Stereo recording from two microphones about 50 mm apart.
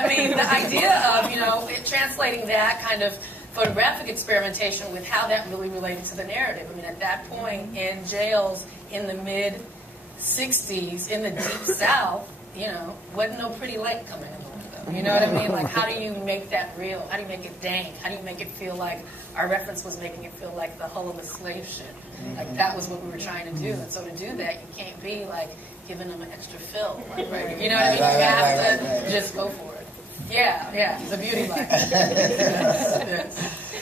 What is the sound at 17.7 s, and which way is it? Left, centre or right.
Speech, right.